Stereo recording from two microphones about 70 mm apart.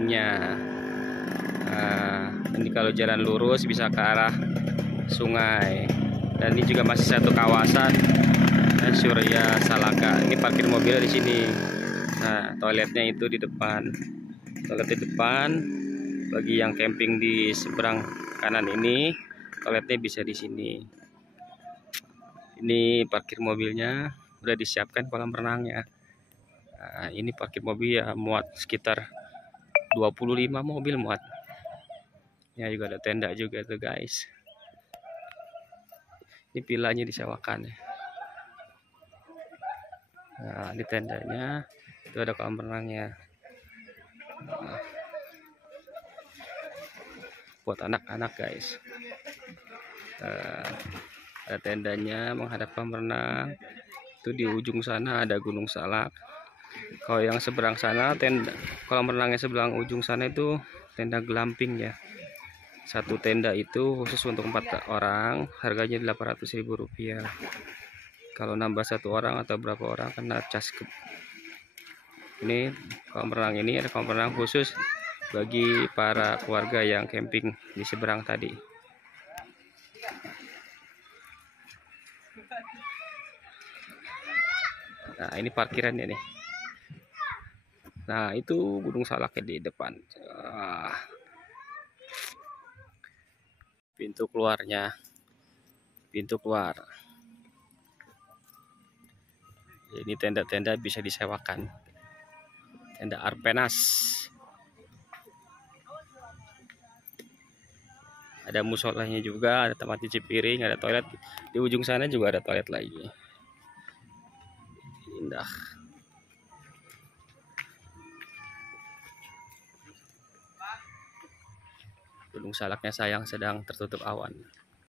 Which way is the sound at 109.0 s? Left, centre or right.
Right.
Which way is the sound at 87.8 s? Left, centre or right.
Centre.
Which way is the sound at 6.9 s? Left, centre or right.
Centre.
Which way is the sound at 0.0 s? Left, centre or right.
Centre.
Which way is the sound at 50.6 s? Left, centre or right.
Right.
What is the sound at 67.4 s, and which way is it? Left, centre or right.
Speech, right.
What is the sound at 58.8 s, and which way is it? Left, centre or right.
Speech, left.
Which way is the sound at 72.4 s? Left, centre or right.
Centre.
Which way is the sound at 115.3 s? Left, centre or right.
Centre.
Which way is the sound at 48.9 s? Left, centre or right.
Right.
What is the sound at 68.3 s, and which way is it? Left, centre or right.
Speech, left.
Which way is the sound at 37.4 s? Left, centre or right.
Centre.